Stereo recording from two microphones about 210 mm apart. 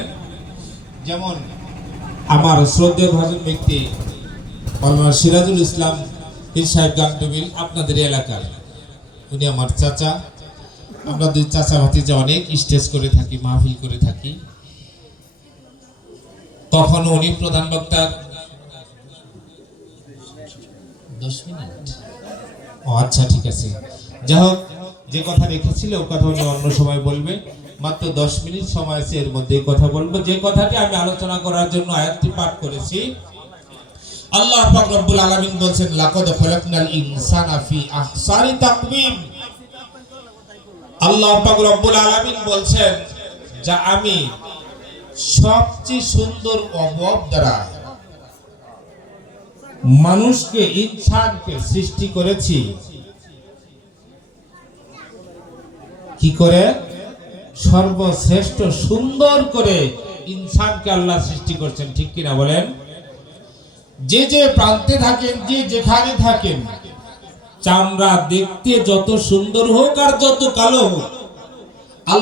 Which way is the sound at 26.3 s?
30° left (ahead or behind).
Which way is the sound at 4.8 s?
20° left (ahead or behind).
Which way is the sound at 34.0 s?
25° right (ahead or behind).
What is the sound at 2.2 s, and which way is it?
A man's voice, 10° right (ahead or behind).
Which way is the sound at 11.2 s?
25° left (ahead or behind).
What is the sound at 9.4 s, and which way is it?
A man's voice, 20° left (ahead or behind).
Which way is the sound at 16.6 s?
40° left (ahead or behind).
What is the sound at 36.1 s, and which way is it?
A man's voice, 35° right (ahead or behind).